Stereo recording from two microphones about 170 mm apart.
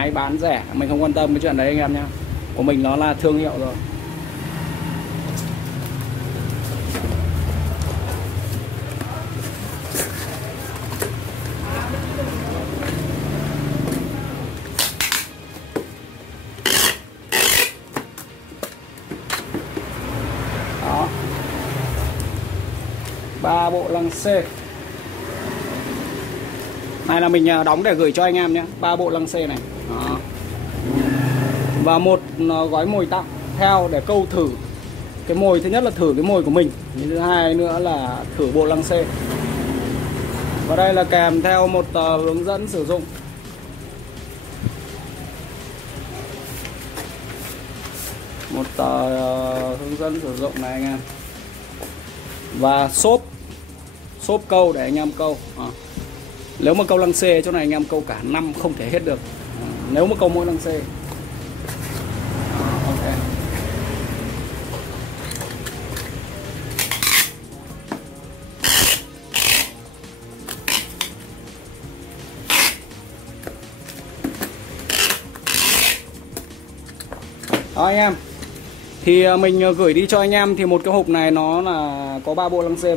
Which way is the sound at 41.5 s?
45° left (ahead or behind).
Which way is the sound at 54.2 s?
45° left (ahead or behind).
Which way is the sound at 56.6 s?
50° left (ahead or behind).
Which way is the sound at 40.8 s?
20° left (ahead or behind).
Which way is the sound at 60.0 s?
30° left (ahead or behind).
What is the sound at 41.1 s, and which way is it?
Speech, 35° left (ahead or behind).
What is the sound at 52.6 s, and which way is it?
Speech, 40° left (ahead or behind).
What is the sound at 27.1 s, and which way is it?
A man's voice, 40° left (ahead or behind).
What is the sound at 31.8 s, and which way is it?
A man's voice, 50° left (ahead or behind).